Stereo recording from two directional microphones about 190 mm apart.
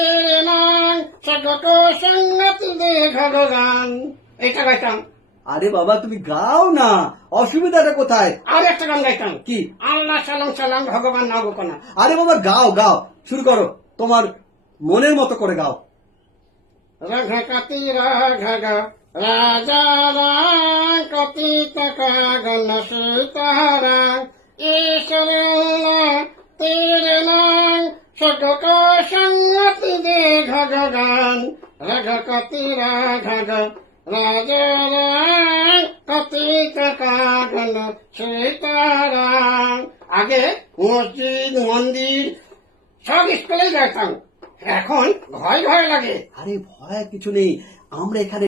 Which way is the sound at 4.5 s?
10° left (ahead or behind).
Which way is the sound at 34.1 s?
15° left (ahead or behind).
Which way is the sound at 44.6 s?
15° left (ahead or behind).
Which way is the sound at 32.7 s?
15° left (ahead or behind).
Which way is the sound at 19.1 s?
10° left (ahead or behind).